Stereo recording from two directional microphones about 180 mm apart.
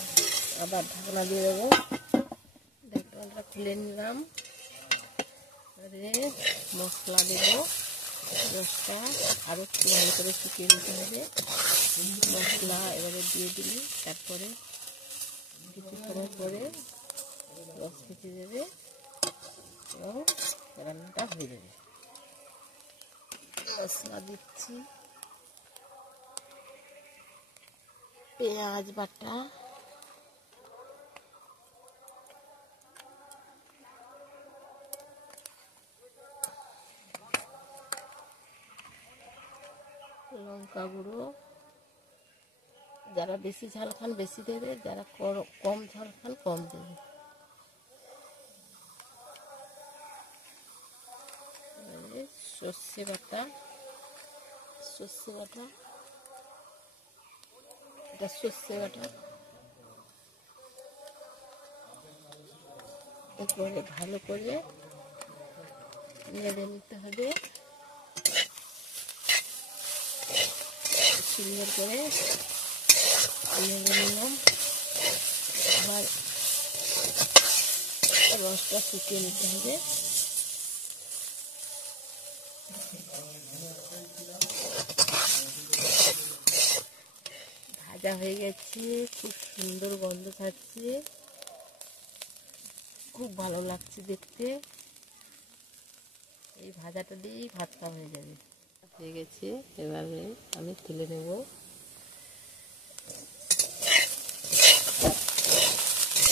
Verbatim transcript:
আবার ঢাকনা দিয়ে দেবো। ঢাকনাটা খুলে নিলাম। মশলা দেবো রসটা আরও একটু ভালো করে শুকিয়ে নিতে হবে। মশলা এবারে দিয়ে দিলে তারপরে কিছু সময় পরে রস খেতে দেবে এবং রান্নাটা হয়ে যাবে। মশলা দিচ্ছি, পেঁয়াজ বাটা, লঙ্কা গুঁড়ো, যারা বেশি ঝাল খান বেশি দেবে, যারা কম ঝাল খান কম দেবে। সর্ষে বাটা, সর্ষে বাটা এটা সর্ষে বাটা করে ভালো করে নেড়ে নিতে হবে। সুন্দর করে নেড়ে নিলাম। আবার রসটা শুকিয়ে নিতে হবে। ভাজা হয়ে গেছে, খুব সুন্দর গন্ধ থাকছে, খুব ভালো লাগছে দেখতে। এই ভাজাটা দিয়েই ভাতটা হয়ে যাবে। হয়ে গেছে, এবারে আমি তুলে নেব।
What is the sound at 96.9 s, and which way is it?
Speech, 40° left (ahead or behind).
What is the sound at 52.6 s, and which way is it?
Speech, 35° left (ahead or behind).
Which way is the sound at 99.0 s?
Centre (ahead or behind).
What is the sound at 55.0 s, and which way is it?
Speech, 30° left (ahead or behind).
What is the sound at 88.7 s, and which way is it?
Speech, centre (ahead or behind).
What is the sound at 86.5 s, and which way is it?
Stir, 10° left (ahead or behind).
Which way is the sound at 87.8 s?
45° left (ahead or behind).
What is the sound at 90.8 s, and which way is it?
Speech, centre (ahead or behind).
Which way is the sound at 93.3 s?
35° left (ahead or behind).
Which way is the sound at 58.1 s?
25° left (ahead or behind).